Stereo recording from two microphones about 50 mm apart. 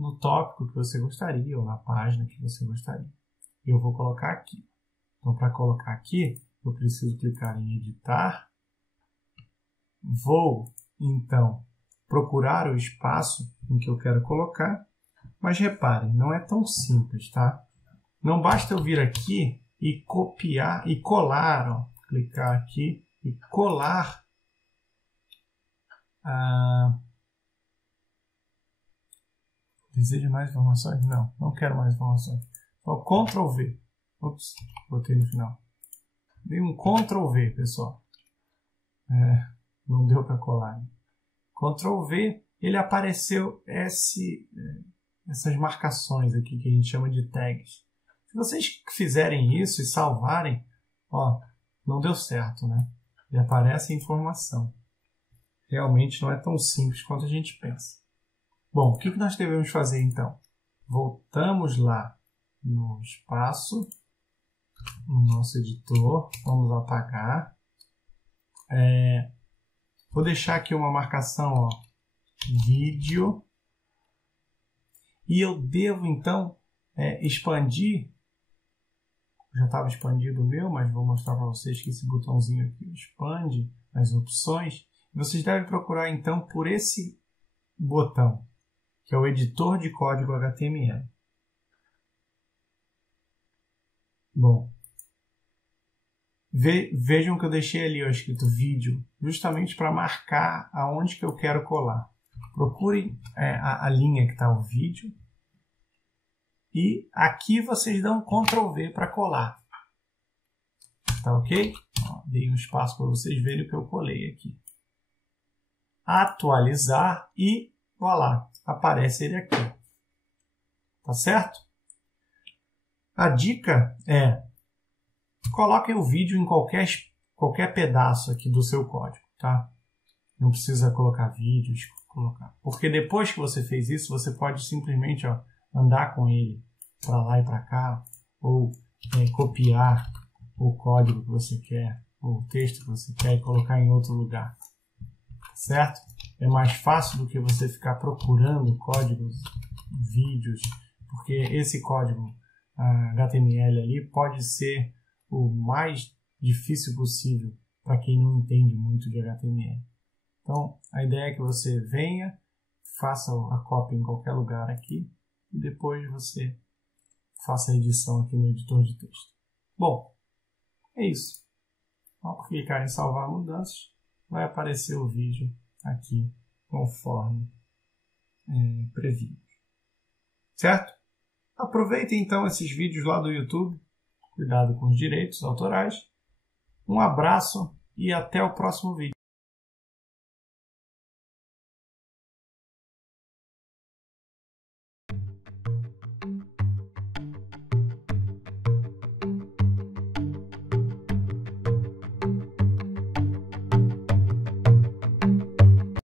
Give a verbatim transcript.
no tópico que você gostaria ou na página que você gostaria. Eu vou colocar aqui. Então, para colocar aqui, eu preciso clicar em editar. Vou, então, procurar o espaço em que eu quero colocar. Mas reparem, não é tão simples, tá? Não basta eu vir aqui e copiar e colar, ó, clicar aqui e colar ah, deseja mais informações? Não, não quero mais informações. Só control V. Ops, botei no final. Dei um control V, pessoal. É, não deu para colar. Né? control V, ele apareceu esse, essas marcações aqui que a gente chama de tags. Se vocês fizerem isso e salvarem, ó, não deu certo, né? E aparece a informação. Realmente não é tão simples quanto a gente pensa. Bom, o que nós devemos fazer então? Voltamos lá no espaço, no nosso editor, vamos apagar. É, vou deixar aqui uma marcação, ó, vídeo. E eu devo então é, expandir. Já estava expandido o meu, mas vou mostrar para vocês que esse botãozinho aqui expande as opções. Vocês devem procurar então por esse botão, que é o editor de código H T M L. Bom, ve vejam que eu deixei ali ó, escrito vídeo, justamente para marcar aonde que eu quero colar. Procurem é, a, a linha que está o vídeo. E aqui vocês dão control V para colar. Tá ok? Ó, dei um espaço para vocês verem o que eu colei aqui. Atualizar e, voilà, aparece ele aqui. Tá certo? A dica é, coloquem o vídeo em qualquer, qualquer pedaço aqui do seu código, tá? Não precisa colocar vídeos, colocar. Porque depois que você fez isso, você pode simplesmente ó, andar com ele para lá e para cá, ou é, copiar o código que você quer, ou o texto que você quer e colocar em outro lugar. Certo? É mais fácil do que você ficar procurando códigos, vídeos, porque esse código H T M L ali pode ser o mais difícil possível para quem não entende muito de H T M L. Então, a ideia é que você venha, faça a cópia em qualquer lugar aqui e depois você faça a edição aqui no editor de texto. Bom, é isso. Ao clicar em salvar mudanças, vai aparecer o vídeo aqui conforme é, previsto. Certo? Aproveitem então esses vídeos lá do YouTube. Cuidado com os direitos autorais. Um abraço e até o próximo vídeo.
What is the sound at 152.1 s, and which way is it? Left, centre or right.
Speech, left.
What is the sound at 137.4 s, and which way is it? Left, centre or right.
Clicking, centre.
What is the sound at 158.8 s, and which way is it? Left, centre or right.
Speech, left.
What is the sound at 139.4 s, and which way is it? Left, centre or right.
Speech, centre.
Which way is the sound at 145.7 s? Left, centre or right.
Centre.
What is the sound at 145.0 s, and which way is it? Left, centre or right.
Heart sounds, left.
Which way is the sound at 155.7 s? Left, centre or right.
Centre.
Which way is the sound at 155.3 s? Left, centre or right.
Left.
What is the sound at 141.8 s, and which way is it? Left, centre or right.
Speech, left.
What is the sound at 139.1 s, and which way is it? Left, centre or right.
Speech, centre.